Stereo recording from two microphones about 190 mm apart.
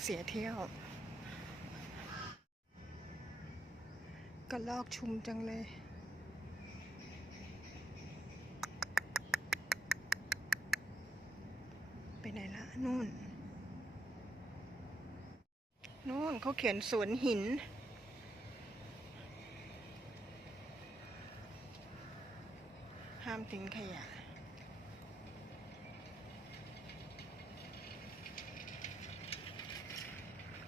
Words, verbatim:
เสียเที่ยวกระลอกชุมจังเลยไปไหนละนู่นนู่นเขาเขียนสวนหินห้ามทิ้งขยะ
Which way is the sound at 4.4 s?
Centre (ahead or behind).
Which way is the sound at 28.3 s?
45° left (ahead or behind).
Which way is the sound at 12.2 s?
Centre (ahead or behind).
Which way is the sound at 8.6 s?
Centre (ahead or behind).